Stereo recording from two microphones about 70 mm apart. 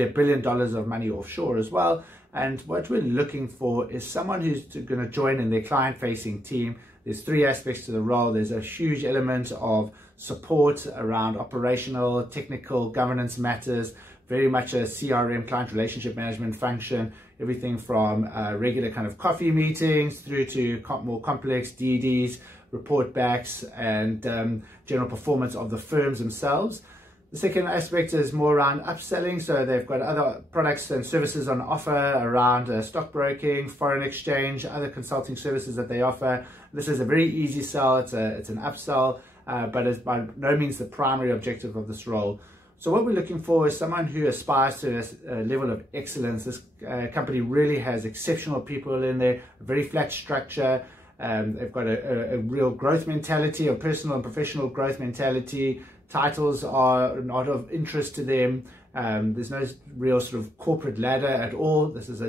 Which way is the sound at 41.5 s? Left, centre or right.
Right.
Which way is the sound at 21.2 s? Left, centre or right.
Right.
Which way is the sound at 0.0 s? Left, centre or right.
Right.